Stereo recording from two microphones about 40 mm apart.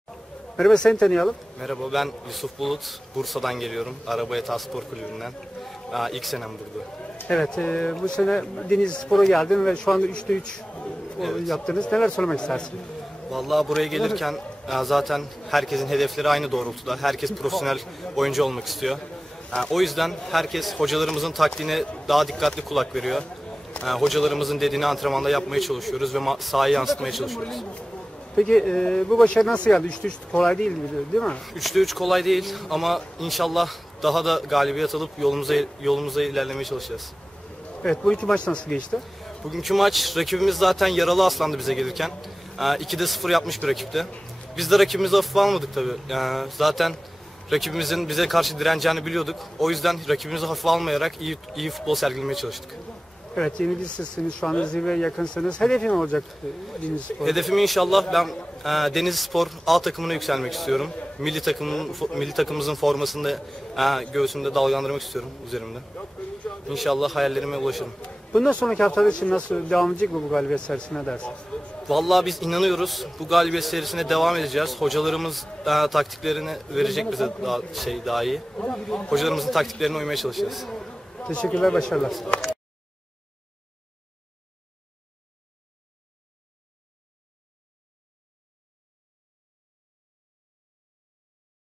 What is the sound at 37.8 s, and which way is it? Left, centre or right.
Speech, centre.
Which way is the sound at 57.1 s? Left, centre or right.
Centre.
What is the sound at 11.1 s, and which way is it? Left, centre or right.
A man's voice, centre.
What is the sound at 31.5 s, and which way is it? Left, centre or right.
A man's voice, centre.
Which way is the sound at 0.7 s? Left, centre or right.
Centre.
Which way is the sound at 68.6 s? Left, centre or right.
Left.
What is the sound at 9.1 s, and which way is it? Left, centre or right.
Speech, centre.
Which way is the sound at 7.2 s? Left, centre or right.
Centre.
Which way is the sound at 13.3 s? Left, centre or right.
Centre.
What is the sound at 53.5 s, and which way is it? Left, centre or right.
Speech, centre.